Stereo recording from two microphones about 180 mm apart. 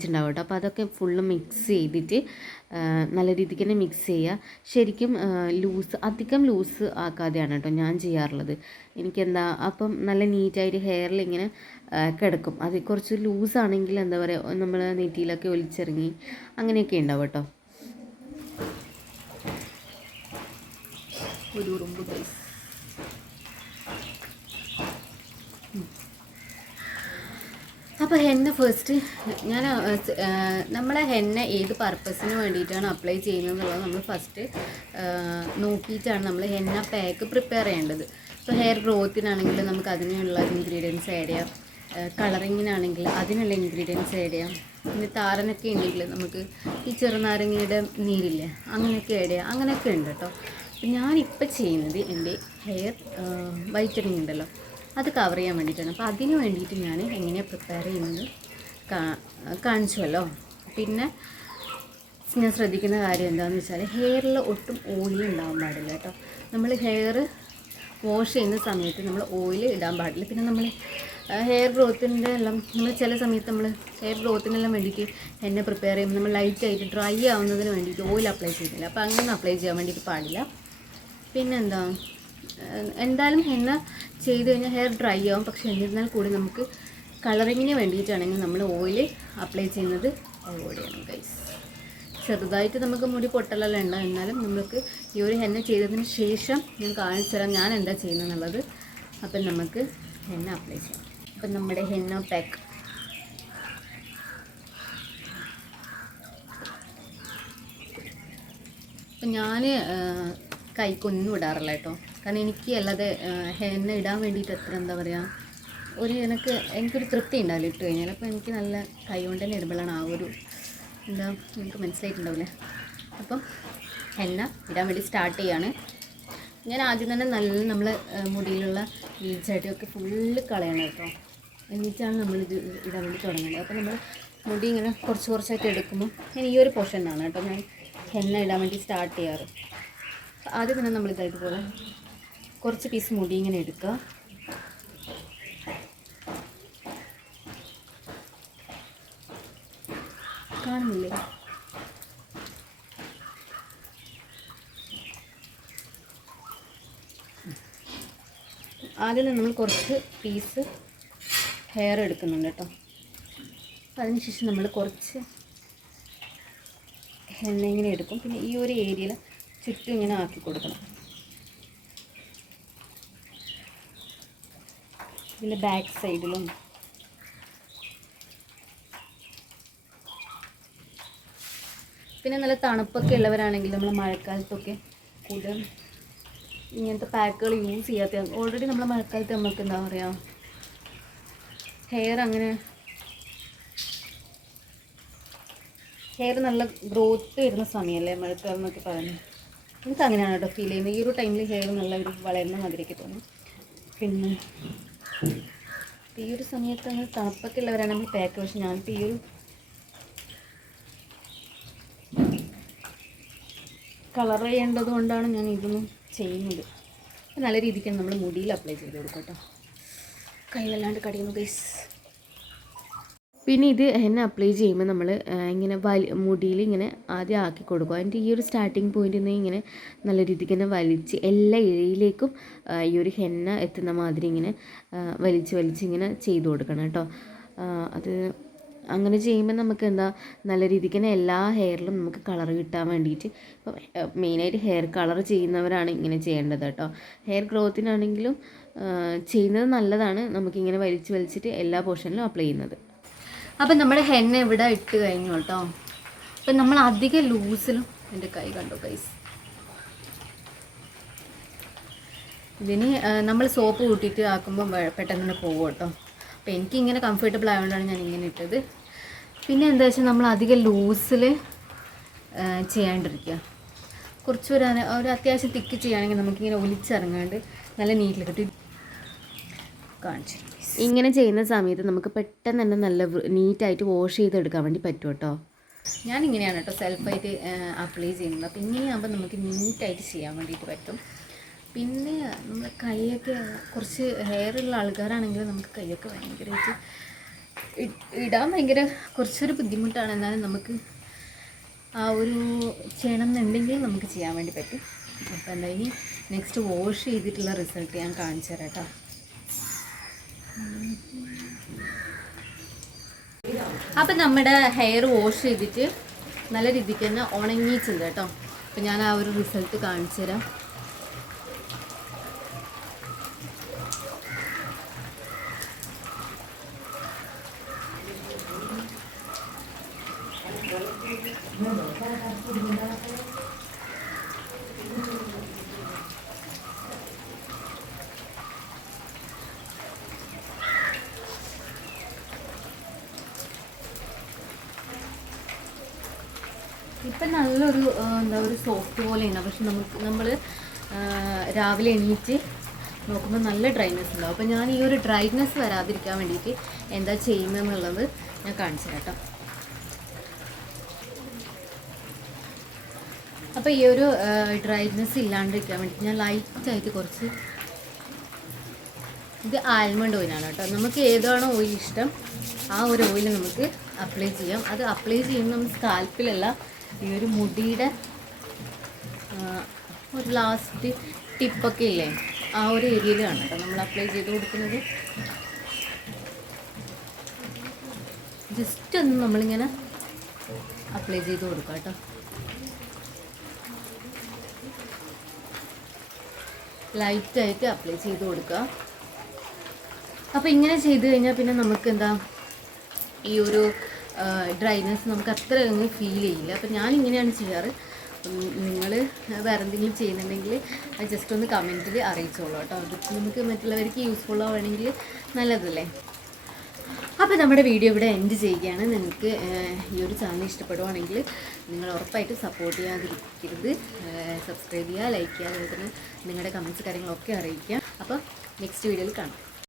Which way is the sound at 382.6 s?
Centre (ahead or behind).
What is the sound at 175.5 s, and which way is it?
A woman's voice, 5° right (ahead or behind).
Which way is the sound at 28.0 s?
Centre (ahead or behind).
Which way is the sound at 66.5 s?
5° right (ahead or behind).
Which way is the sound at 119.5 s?
5° right (ahead or behind).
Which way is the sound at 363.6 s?
Centre (ahead or behind).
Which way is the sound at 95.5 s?
5° right (ahead or behind).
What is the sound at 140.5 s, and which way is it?
Speech, centre (ahead or behind).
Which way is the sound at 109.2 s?
Centre (ahead or behind).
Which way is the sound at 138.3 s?
5° right (ahead or behind).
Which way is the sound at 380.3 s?
Centre (ahead or behind).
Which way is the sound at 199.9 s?
5° right (ahead or behind).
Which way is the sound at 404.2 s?
5° right (ahead or behind).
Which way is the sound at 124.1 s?
Centre (ahead or behind).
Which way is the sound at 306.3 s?
Centre (ahead or behind).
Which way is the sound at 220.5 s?
5° right (ahead or behind).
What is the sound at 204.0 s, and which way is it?
Speech, 5° right (ahead or behind).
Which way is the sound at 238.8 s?
Centre (ahead or behind).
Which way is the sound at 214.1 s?
5° right (ahead or behind).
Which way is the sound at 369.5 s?
Centre (ahead or behind).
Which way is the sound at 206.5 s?
5° right (ahead or behind).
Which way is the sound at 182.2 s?
5° right (ahead or behind).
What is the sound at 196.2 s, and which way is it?
Speech, 5° right (ahead or behind).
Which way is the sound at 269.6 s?
Centre (ahead or behind).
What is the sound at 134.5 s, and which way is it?
Speech, centre (ahead or behind).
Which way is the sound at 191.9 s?
5° right (ahead or behind).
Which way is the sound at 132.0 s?
10° right (ahead or behind).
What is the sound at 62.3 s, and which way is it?
A woman's voice, 5° right (ahead or behind).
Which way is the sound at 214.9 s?
5° right (ahead or behind).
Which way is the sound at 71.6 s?
5° right (ahead or behind).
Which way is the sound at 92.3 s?
5° right (ahead or behind).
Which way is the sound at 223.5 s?
5° left (ahead or behind).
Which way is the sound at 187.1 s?
Centre (ahead or behind).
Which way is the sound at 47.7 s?
5° right (ahead or behind).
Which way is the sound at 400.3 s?
5° right (ahead or behind).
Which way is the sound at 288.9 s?
Centre (ahead or behind).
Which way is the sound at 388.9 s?
5° right (ahead or behind).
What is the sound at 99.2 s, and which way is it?
Speech, 5° right (ahead or behind).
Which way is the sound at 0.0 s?
5° left (ahead or behind).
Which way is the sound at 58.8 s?
Centre (ahead or behind).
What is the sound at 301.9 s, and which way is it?
Speech, centre (ahead or behind).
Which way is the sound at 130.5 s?
10° right (ahead or behind).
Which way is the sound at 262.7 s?
5° right (ahead or behind).